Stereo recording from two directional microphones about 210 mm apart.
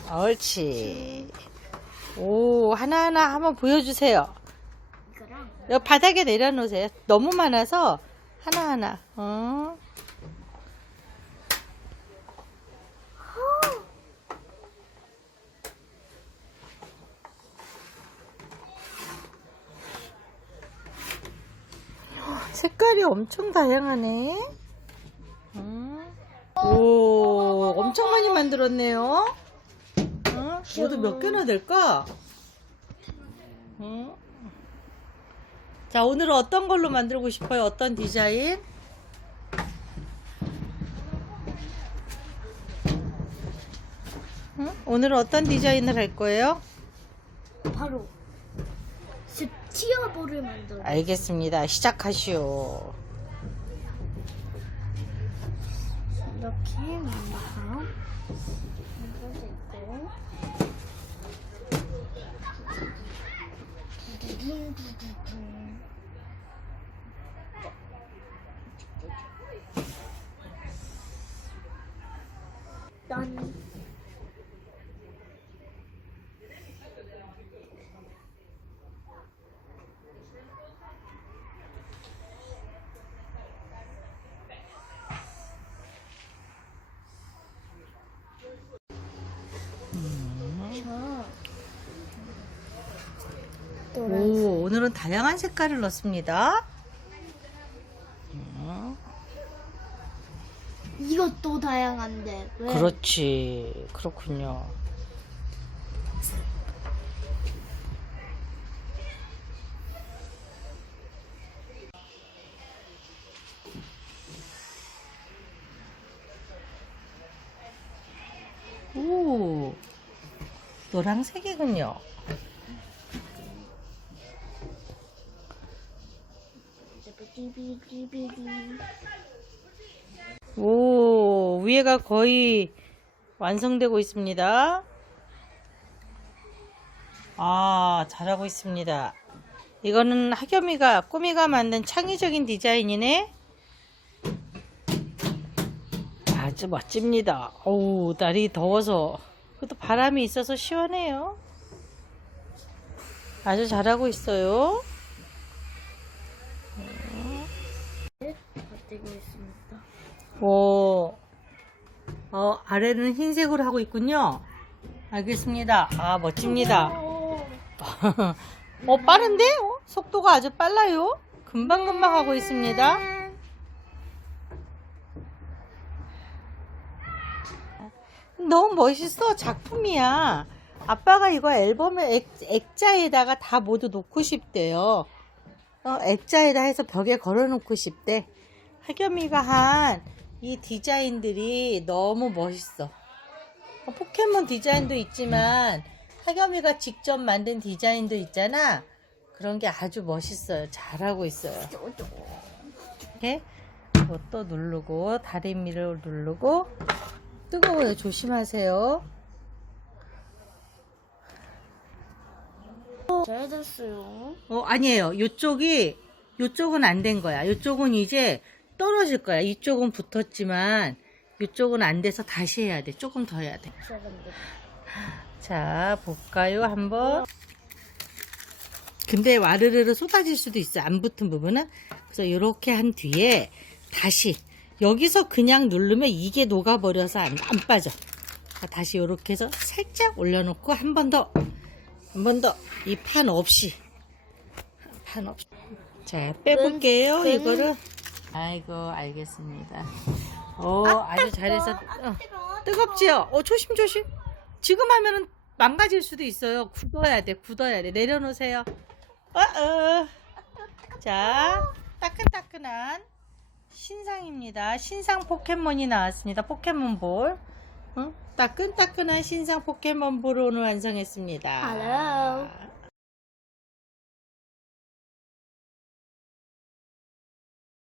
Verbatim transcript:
옳지. 오, 하나하나 한번 보여주세요. 여기 바닥에 내려놓으세요. 너무 많아서 하나하나. 어. 색깔이 엄청 다양하네. 음. 오, 엄청 많이 만들었네요. 어? 모두 몇 개나 될까? 어? 자, 오늘은 어떤 걸로 만들고 싶어요? 어떤 디자인? 응? 오늘은 어떤 디자인을 할 거예요? 바로 스티어볼을 만들어. 알겠습니다. 시작하시오. 이렇게 만들어요. 이것도 있고. 짠. 오, 오늘은 다양한 색깔을 넣습니다. 음. 이것도 다양한데 왜? 그렇지, 그렇군요. 오, 노란색이군요. 오, 위에가 거의 완성되고 있습니다. 아, 잘하고 있습니다. 이거는 하겸이가, 꾸미가 만든 창의적인 디자인이네. 아주 멋집니다. 오, 날이 더워서, 그것도 바람이 있어서 시원해요. 아주 잘하고 있어요. 되고 있습니다. 오, 어, 아래는 흰색으로 하고 있군요. 알겠습니다. 아, 멋집니다. 어, 빠른데? 어? 속도가 아주 빨라요. 금방금방 하고 있습니다. 너무 멋있어. 작품이야. 아빠가 이거 앨범에 액, 액자에다가 다 모두 놓고 싶대요. 어, 액자에다 해서 벽에 걸어 놓고 싶대. 하겸이가 한 이 디자인들이 너무 멋있어. 어, 포켓몬 디자인도 있지만 하겸이가 직접 만든 디자인도 있잖아. 그런 게 아주 멋있어요. 잘하고 있어요. 이렇게 이것도 누르고 다리미를 누르고. 뜨거워요. 조심하세요. 잘 됐어요. 어, 아니에요. 요쪽이 요쪽은 안 된 거야. 요쪽은 이제 떨어질 거야. 이쪽은 붙었지만 이쪽은 안 돼서 다시 해야 돼. 조금 더 해야 돼. 자, 볼까요? 한번. 근데 와르르르 쏟아질 수도 있어. 안 붙은 부분은. 그래서 이렇게 한 뒤에 다시 여기서 그냥 누르면 이게 녹아버려서 안, 안 빠져. 다시 이렇게 해서 살짝 올려놓고 한 번 더. 한 번 더. 이 판 없이. 판 없이. 자, 빼볼게요. 끈, 이거를. 아이고, 알겠습니다. 오, 아, 아주 잘해서. 어, 뜨겁지요? 어, 조심조심. 지금 하면은 망가질 수도 있어요. 굳어야 돼, 굳어야 돼. 내려놓으세요. 어, 어. 자, 따끈따끈한 신상입니다. 신상 포켓몬이 나왔습니다. 포켓몬볼. 응? 따끈따끈한 신상 포켓몬볼을 오늘 완성했습니다. Hello.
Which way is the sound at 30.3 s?
15° left (ahead or behind).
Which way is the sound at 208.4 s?
15° right (ahead or behind).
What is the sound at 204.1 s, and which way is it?
Speech, 5° right (ahead or behind).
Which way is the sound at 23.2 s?
10° right (ahead or behind).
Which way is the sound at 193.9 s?
20° left (ahead or behind).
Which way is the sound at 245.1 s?
40° left (ahead or behind).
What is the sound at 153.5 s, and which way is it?
Speech, centre (ahead or behind).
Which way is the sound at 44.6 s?
5° left (ahead or behind).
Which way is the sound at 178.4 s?
Centre (ahead or behind).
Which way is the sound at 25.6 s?
10° right (ahead or behind).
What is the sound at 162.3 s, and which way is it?
A woman's voice, 5° right (ahead or behind).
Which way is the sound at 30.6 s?
5° right (ahead or behind).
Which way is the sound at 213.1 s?
20° right (ahead or behind).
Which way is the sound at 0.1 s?
Centre (ahead or behind).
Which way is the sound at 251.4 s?
20° right (ahead or behind).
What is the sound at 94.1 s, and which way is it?
A woman's voice, 10° right (ahead or behind).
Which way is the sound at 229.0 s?
45° left (ahead or behind).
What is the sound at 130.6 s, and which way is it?
Speech, 5° right (ahead or behind).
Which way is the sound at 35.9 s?
30° left (ahead or behind).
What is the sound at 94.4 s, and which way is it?
A woman's voice, centre (ahead or behind).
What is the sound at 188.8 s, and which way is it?
A woman's voice, 5° left (ahead or behind).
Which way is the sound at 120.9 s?
5° right (ahead or behind).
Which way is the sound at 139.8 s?
Centre (ahead or behind).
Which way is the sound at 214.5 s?
5° left (ahead or behind).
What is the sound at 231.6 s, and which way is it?
A woman's voice, 40° left (ahead or behind).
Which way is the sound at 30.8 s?
20° left (ahead or behind).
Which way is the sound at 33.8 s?
30° left (ahead or behind).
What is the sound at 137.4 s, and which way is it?
Speech, 5° right (ahead or behind).